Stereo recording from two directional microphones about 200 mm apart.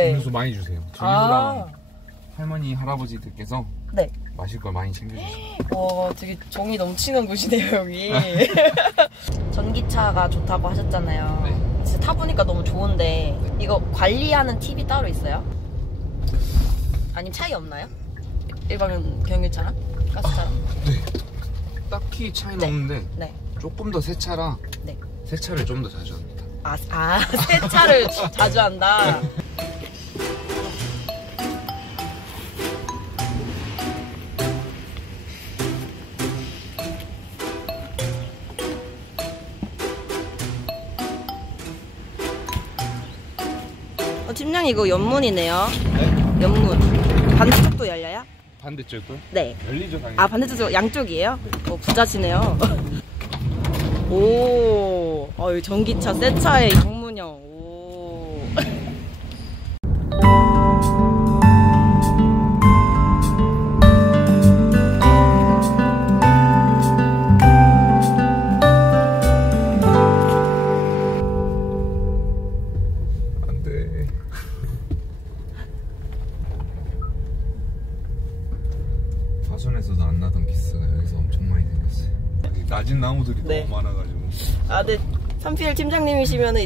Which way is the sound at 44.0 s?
Centre (ahead or behind).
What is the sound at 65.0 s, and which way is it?
Music, centre (ahead or behind).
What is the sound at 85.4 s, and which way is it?
Speech, 35° right (ahead or behind).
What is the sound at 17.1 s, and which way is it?
Speech, 40° left (ahead or behind).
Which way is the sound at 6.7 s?
30° left (ahead or behind).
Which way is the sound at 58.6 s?
5° left (ahead or behind).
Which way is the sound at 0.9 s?
25° left (ahead or behind).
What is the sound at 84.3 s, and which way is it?
Vehicle, 35° right (ahead or behind).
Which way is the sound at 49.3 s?
5° left (ahead or behind).